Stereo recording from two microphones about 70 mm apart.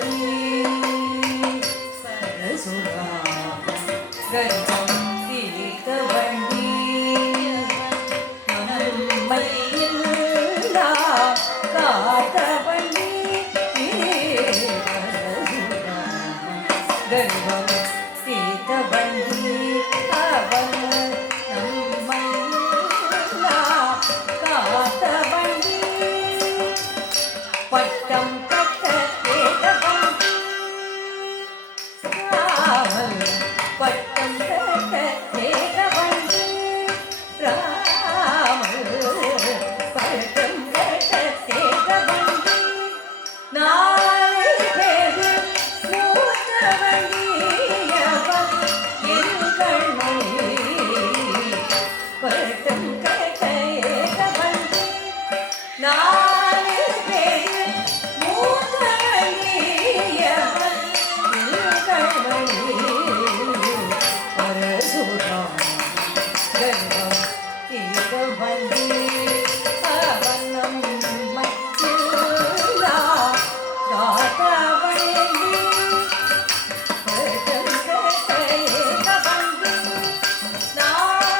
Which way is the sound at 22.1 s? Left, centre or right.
Left.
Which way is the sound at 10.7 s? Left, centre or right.
Left.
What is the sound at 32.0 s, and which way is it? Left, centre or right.
Music, left.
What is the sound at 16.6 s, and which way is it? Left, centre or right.
Music, left.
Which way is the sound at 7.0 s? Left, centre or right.
Left.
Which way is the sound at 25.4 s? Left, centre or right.
Left.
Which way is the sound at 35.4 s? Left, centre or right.
Left.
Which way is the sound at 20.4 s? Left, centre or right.
Left.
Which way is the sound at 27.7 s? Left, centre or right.
Left.